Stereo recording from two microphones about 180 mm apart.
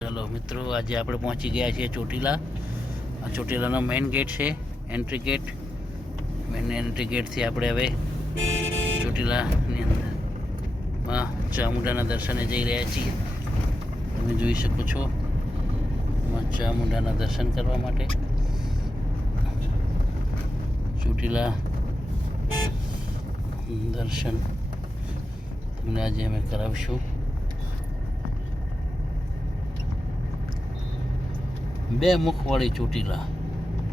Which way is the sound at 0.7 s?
5° right (ahead or behind).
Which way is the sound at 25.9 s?
5° right (ahead or behind).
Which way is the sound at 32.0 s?
Centre (ahead or behind).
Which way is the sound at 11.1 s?
10° right (ahead or behind).